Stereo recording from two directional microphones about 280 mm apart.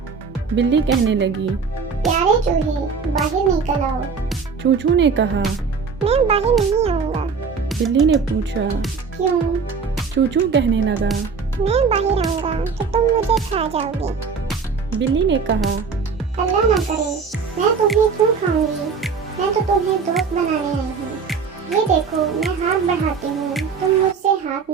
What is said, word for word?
बिल्ली कहने लगी, प्यारे चूहे, बाहर निकल आओ। चूचू ने कहा, मैं बाहर नहीं आऊँगा। बिल्ली ने पूछा, क्यों? चूचू कहने लगा, मैं बाहर आऊँगा तो तुम मुझे खा जाओगे। बिल्ली ने कहा, अल्लाह ना करे, मैं तुम्हें क्यों खाऊंगी? मैं तो तुम्हें दोस्त बनाने आई हूँ। ये देखो, मैं हाथ बढ़ाती हूँ, तुम मुझसे हाथ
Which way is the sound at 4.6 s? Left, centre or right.
Right.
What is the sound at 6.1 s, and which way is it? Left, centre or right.
A child's voice, right.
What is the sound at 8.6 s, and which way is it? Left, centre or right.
Speech, right.